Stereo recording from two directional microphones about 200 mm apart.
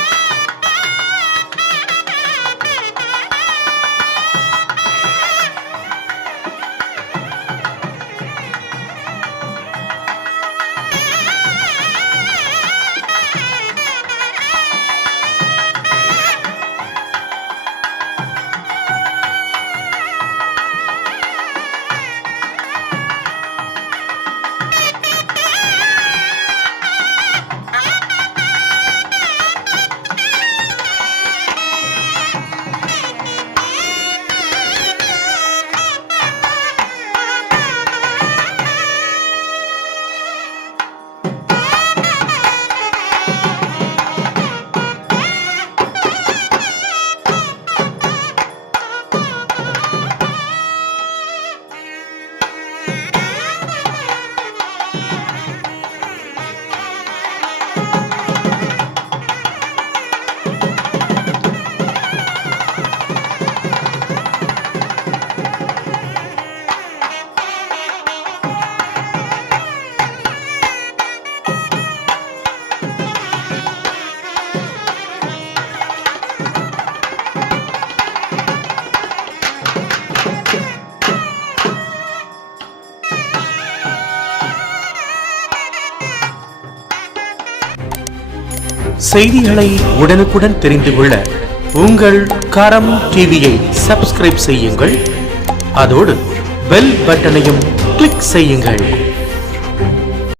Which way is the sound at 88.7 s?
Centre (ahead or behind).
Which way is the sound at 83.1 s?
50° left (ahead or behind).